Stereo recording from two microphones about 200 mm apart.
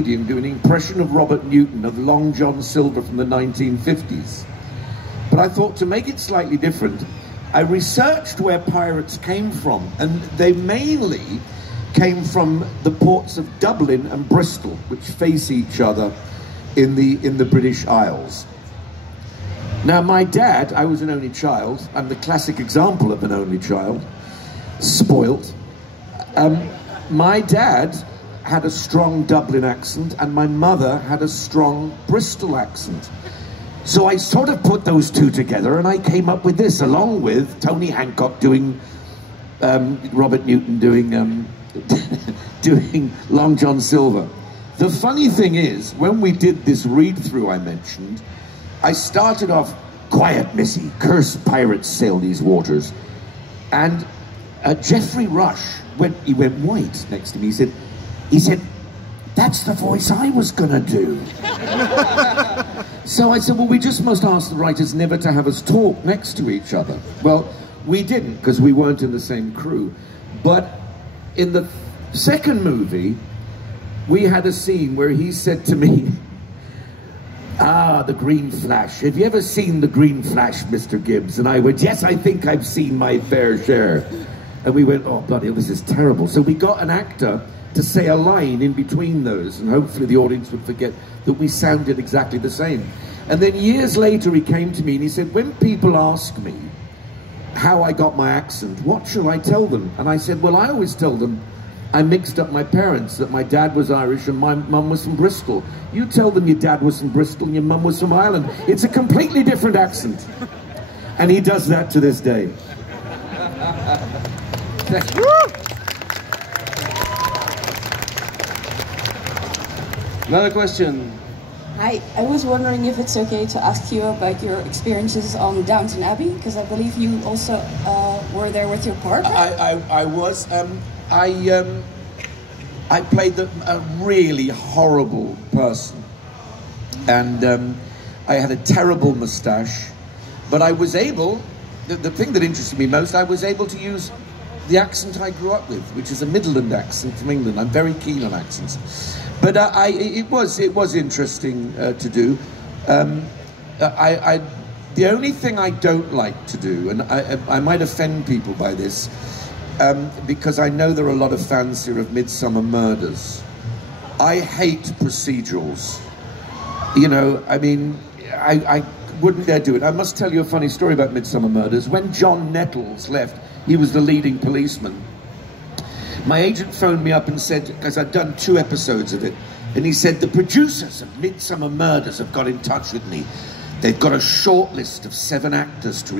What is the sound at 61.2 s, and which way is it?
Speech, 25° left (ahead or behind).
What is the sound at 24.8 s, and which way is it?
A man's voice, 55° right (ahead or behind).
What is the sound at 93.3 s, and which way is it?
Speech, 50° right (ahead or behind).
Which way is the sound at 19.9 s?
55° right (ahead or behind).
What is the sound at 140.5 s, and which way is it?
Speech, 55° right (ahead or behind).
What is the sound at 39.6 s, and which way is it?
A man's voice, 55° right (ahead or behind).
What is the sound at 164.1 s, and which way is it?
A man's voice, 55° right (ahead or behind).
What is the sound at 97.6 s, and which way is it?
Speech, 50° right (ahead or behind).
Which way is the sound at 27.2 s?
55° right (ahead or behind).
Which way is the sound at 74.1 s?
50° right (ahead or behind).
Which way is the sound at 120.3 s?
50° right (ahead or behind).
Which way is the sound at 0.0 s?
50° right (ahead or behind).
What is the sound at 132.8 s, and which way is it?
A man's voice, 55° right (ahead or behind).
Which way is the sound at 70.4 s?
55° right (ahead or behind).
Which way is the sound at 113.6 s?
50° right (ahead or behind).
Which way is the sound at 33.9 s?
55° right (ahead or behind).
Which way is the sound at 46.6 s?
55° right (ahead or behind).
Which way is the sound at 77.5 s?
50° right (ahead or behind).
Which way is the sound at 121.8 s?
40° right (ahead or behind).